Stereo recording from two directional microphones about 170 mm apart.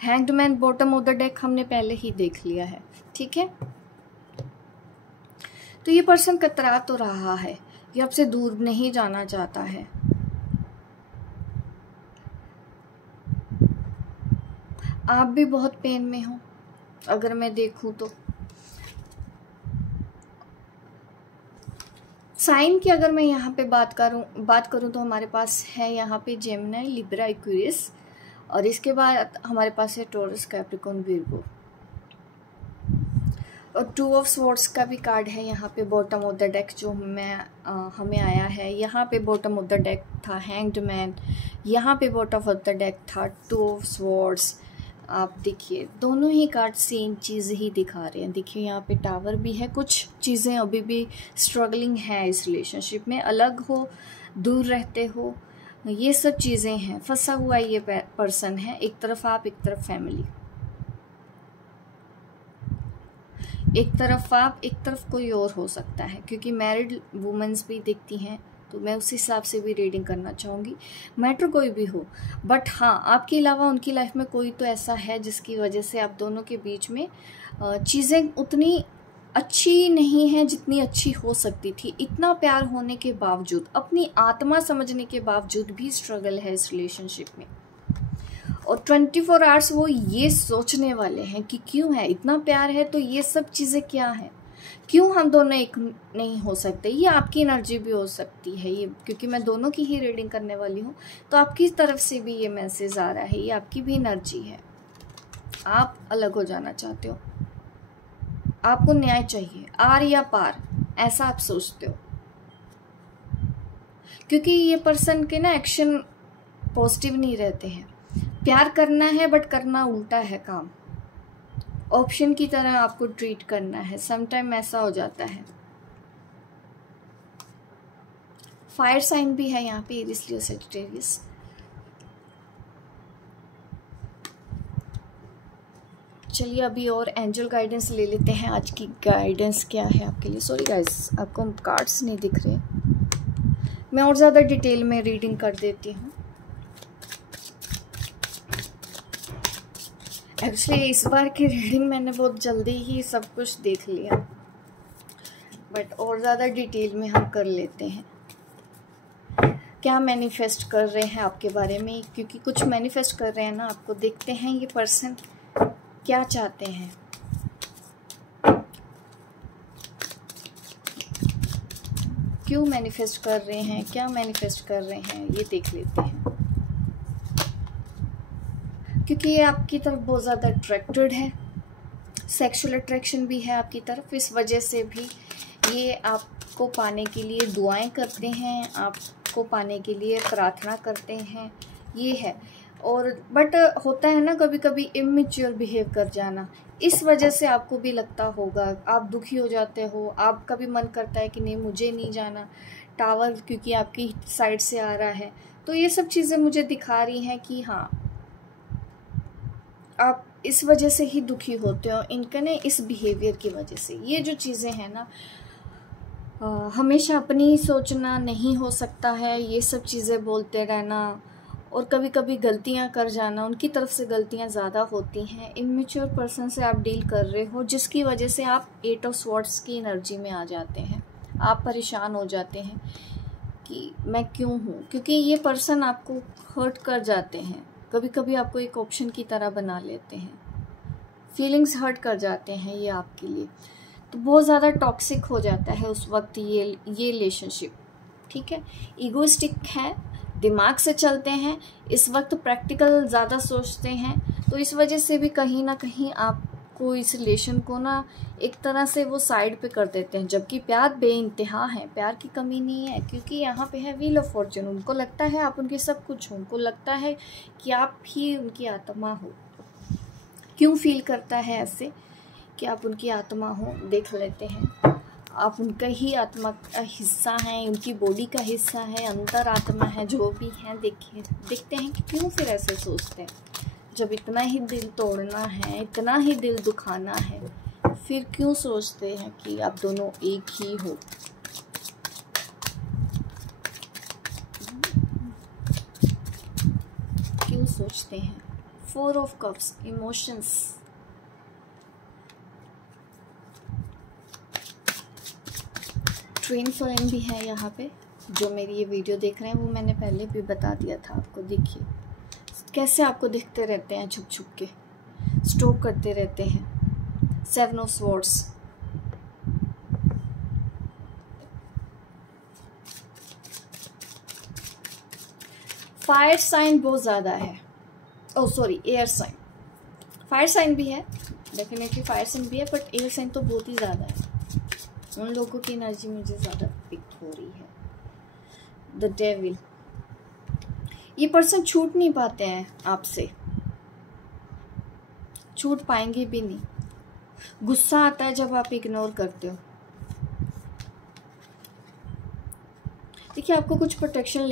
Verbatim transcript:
Hanged man bottom of the deck हमने पहले ही देख लिया है, ठीक है। तो ये पर्सन कतरा तो रहा है, ये आपसे दूर नहीं जाना चाहता है। आप भी बहुत पेन में हो अगर मैं देखूं तो। साइन की अगर मैं यहाँ पे बात करूँ बात करूँ तो हमारे पास है यहाँ पे जेमिनी, लिब्रा, एक्वेरियस, और इसके बाद हमारे पास है टॉरस, कैप्रिकॉर्न, विर्गो, और टू ऑफ स्वॉर्ड्स का भी कार्ड है यहाँ पे बॉटम ऑफ द डेक जो मैं आ, हमें आया है। यहाँ पे बॉटम ऑफ द डेक था हैंग्ड मैन, यहाँ पे बॉटम ऑफ द डेक था टू ऑफ स्वॉर्ड्स। आप देखिए दोनों ही कार्ड सेम चीज़ ही दिखा रहे हैं। देखिए यहाँ पे टावर भी है, कुछ चीज़ें अभी भी स्ट्रगलिंग है इस रिलेशनशिप में, अलग हो, दूर रहते हो, ये सब चीज़ें हैं। फंसा हुआ ये पर्सन है, एक तरफ आप, एक तरफ फैमिली, एक तरफ आप, एक तरफ कोई और हो सकता है, क्योंकि मैरिड वुमेन्स भी दिखती हैं तो मैं उस हिसाब से भी रीडिंग करना चाहूँगी। मैटर कोई भी हो, बट हाँ आपके अलावा उनकी लाइफ में कोई तो ऐसा है जिसकी वजह से आप दोनों के बीच में चीज़ें उतनी अच्छी नहीं है जितनी अच्छी हो सकती थी। इतना प्यार होने के बावजूद, अपनी आत्मा समझने के बावजूद भी स्ट्रगल है इस रिलेशनशिप में। और ट्वेंटी फोर आवर्स वो ये सोचने वाले हैं कि क्यों है, इतना प्यार है तो ये सब चीज़ें क्या है, क्यों हम दोनों एक नहीं हो सकते। ये आपकी एनर्जी भी हो सकती है ये, क्योंकि मैं दोनों की ही रीडिंग करने वाली हूँ तो आपकी तरफ से भी ये मैसेज आ रहा है, ये आपकी भी एनर्जी है। आप अलग हो जाना चाहते हो, आपको न्याय चाहिए, आर या पार, ऐसा आप सोचते हो, क्योंकि ये पर्सन के ना एक्शन पॉजिटिव नहीं रहते हैं। प्यार करना है बट करना उल्टा है काम, ऑप्शन की तरह आपको ट्रीट करना है, समटाइम ऐसा हो जाता है। फायर साइन भी है यहाँ पे, एरिस, लियो, सजिटेरियस। चलिए अभी और एंजल गाइडेंस ले लेते हैं। आज की गाइडेंस क्या है आपके लिए। सॉरी गाइस, आपको कार्ड्स नहीं दिख रहे, मैं और ज़्यादा डिटेल में रीडिंग कर देती हूँ। एक्चुअली इस बार की रीडिंग मैंने बहुत जल्दी ही सब कुछ देख लिया, बट और ज़्यादा डिटेल में हम कर लेते हैं। क्या मैनिफेस्ट कर रहे हैं आपके बारे में, क्योंकि कुछ मैनिफेस्ट कर रहे हैं ना आपको। देखते हैं ये पर्सन क्या चाहते हैं। क्यों मैनिफेस्ट कर रहे हैं, क्या मैनिफेस्ट कर रहे हैं, ये देख लेते हैं। क्योंकि ये आपकी तरफ बहुत ज़्यादा अट्रैक्टेड है, सेक्सुअल अट्रैक्शन भी है आपकी तरफ, इस वजह से भी ये आपको पाने के लिए दुआएं करते हैं, आपको पाने के लिए प्रार्थना करते हैं, ये है। और बट होता है ना कभी कभी इमैच्योर बिहेव कर जाना, इस वजह से आपको भी लगता होगा, आप दुखी हो जाते हो, आपका भी मन करता है कि नहीं मुझे नहीं जाना, टावर क्योंकि आपकी साइड से आ रहा है। तो ये सब चीज़ें मुझे दिखा रही हैं कि हाँ आप इस वजह से ही दुखी होते हो, इनका ना इस बिहेवियर की वजह से। ये जो चीज़ें हैं ना आ, हमेशा अपनी सोचना नहीं हो सकता है, ये सब चीज़ें बोलते रहना और कभी कभी गलतियां कर जाना, उनकी तरफ से गलतियां ज़्यादा होती हैं। इमैच्योर पर्सन से आप डील कर रहे हो जिसकी वजह से आप एट ऑफ स्वॉर्ड्स की एनर्जी में आ जाते हैं, आप परेशान हो जाते हैं कि मैं क्यों हूँ, क्योंकि ये पर्सन आपको हर्ट कर जाते हैं, कभी कभी आपको एक ऑप्शन की तरह बना लेते हैं, फीलिंग्स हर्ट कर जाते हैं ये आपके लिए। तो बहुत ज़्यादा टॉक्सिक हो जाता है उस वक्त ये ये रिलेशनशिप, ठीक है। ईगोइस्टिक है, दिमाग से चलते हैं, इस वक्त प्रैक्टिकल ज़्यादा सोचते हैं, तो इस वजह से भी कहीं ना कहीं आपको इस रिलेशन को ना एक तरह से वो साइड पे कर देते हैं। जबकि प्यार बेइंतहा है, प्यार की कमी नहीं है, क्योंकि यहाँ पे है व्हील ऑफ फॉर्चून। उनको लगता है आप उनके सब कुछ हो, उनको लगता है कि आप ही उनकी आत्मा हो। क्यों फील करता है ऐसे कि आप उनकी आत्मा हो, देख लेते हैं। आप उनका ही आत्मा का हिस्सा हैं, उनकी बॉडी का हिस्सा है, अंतर आत्मा है, जो भी हैं। देखिए देखते हैं कि क्यों फिर ऐसे सोचते हैं। जब इतना ही दिल तोड़ना है, इतना ही दिल दुखाना है, फिर क्यों सोचते हैं कि आप दोनों एक ही हो। क्यों सोचते हैं। Four of cups, emotions. Twin flame भी है यहाँ पे। जो मेरी ये वीडियो देख रहे हैं वो मैंने पहले भी बता दिया था आपको। देखिए कैसे आपको दिखते रहते हैं, छुप छुप के स्टॉक करते रहते हैं। Seven of swords, fire sign बहुत ज़्यादा है। Oh sorry, air sign. Fire sign भी है, डेफिनेटली फायर साइन भी है, बट एयर साइन तो बहुत ही ज़्यादा है। उन लोगों की एनर्जी मुझे ज़्यादा पिक हो रही है। द डेविल, ये पर्सन छूट नहीं पाते हैं आपसे, छूट पाएंगे भी नहीं। गुस्सा आता है जब आप इग्नोर करते हो। देखिए आपको कुछ प्रोटेक्शन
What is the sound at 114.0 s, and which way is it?
A woman's voice, 55° left (ahead or behind).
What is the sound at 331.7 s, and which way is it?
A woman's voice, 45° left (ahead or behind).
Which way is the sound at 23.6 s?
55° left (ahead or behind).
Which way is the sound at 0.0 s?
60° left (ahead or behind).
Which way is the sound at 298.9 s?
40° left (ahead or behind).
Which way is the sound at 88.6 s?
50° left (ahead or behind).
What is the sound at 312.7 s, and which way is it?
A woman's voice, 35° left (ahead or behind).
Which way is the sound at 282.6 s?
30° left (ahead or behind).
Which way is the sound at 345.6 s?
35° left (ahead or behind).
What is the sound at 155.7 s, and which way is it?
Speech, 45° left (ahead or behind).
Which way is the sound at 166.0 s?
40° left (ahead or behind).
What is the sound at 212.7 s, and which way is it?
A woman's voice, 50° left (ahead or behind).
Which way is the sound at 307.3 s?
35° left (ahead or behind).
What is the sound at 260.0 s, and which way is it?
A woman's voice, 25° left (ahead or behind).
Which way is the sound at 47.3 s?
50° left (ahead or behind).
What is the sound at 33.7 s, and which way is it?
A woman's voice, 50° left (ahead or behind).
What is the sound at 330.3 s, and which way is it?
A woman's voice, 40° left (ahead or behind).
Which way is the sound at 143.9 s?
50° left (ahead or behind).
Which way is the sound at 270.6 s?
50° left (ahead or behind).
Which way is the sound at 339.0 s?
40° left (ahead or behind).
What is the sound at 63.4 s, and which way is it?
A woman's voice, 55° left (ahead or behind).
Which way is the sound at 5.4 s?
55° left (ahead or behind).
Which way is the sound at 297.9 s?
40° left (ahead or behind).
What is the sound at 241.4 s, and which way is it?
A woman's voice, 25° left (ahead or behind).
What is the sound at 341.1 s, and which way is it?
A woman's voice, 45° left (ahead or behind).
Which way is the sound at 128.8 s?
55° left (ahead or behind).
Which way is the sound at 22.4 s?
55° left (ahead or behind).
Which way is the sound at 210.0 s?
55° left (ahead or behind).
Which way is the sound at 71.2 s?
55° left (ahead or behind).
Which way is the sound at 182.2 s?
55° left (ahead or behind).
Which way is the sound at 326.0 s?
40° left (ahead or behind).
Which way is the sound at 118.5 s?
55° left (ahead or behind).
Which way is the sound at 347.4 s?
40° left (ahead or behind).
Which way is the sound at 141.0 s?
20° left (ahead or behind).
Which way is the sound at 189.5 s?
50° left (ahead or behind).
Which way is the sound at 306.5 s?
35° left (ahead or behind).